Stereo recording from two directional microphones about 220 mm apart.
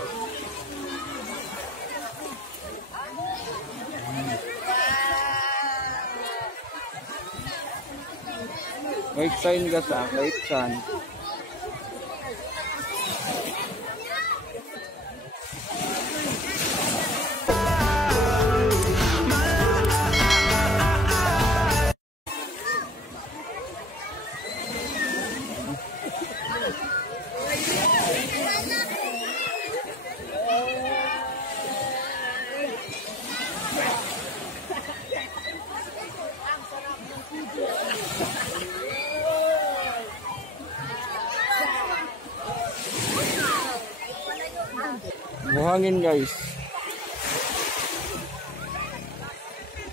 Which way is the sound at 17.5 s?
Centre (ahead or behind).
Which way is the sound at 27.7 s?
40° left (ahead or behind).